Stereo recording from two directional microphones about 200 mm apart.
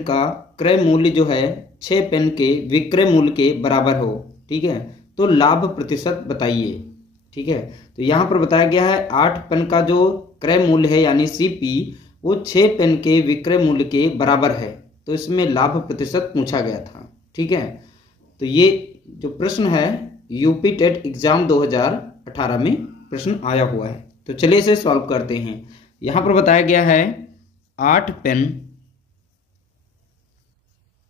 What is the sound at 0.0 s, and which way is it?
Speech, 25° left (ahead or behind).